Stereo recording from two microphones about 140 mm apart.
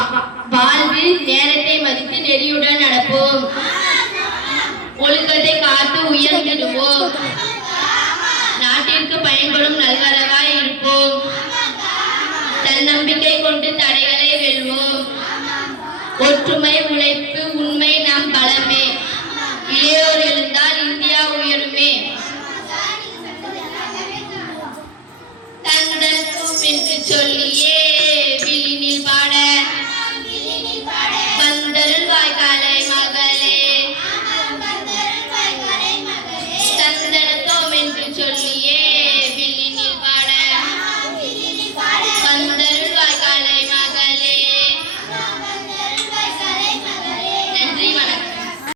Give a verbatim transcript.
வாழ்வில் நேரத்தை மதித்து நெறியுடன் நடப்போம். ஒழுக்கத்தை காத்து உயர்ந்திடுவோம். நாட்டிற்கு பயன்படும் நல்வரவாய் இருப்போம். தன்னம்பிக்கை கொண்டு தடைகளை வெல்வோம். ஒற்றுமை, உழைப்பு, உண்மை நம் பலமே. இளையோர் எழுந்தால் இந்தியா உயருமே. தந்தக்கும் என்று சொல்லியே விழினில் பாட வந்தருள் வாய்க்காலை மகளே. தந்தனத்தோம் என்று சொல்லியே விழினில் பாட வந்தருள் வாய்க்காலை மகளே. நன்றி, வணக்கம்.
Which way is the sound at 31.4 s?
65° left (ahead or behind).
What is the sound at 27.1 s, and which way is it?
Music, 60° left (ahead or behind).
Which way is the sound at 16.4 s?
50° left (ahead or behind).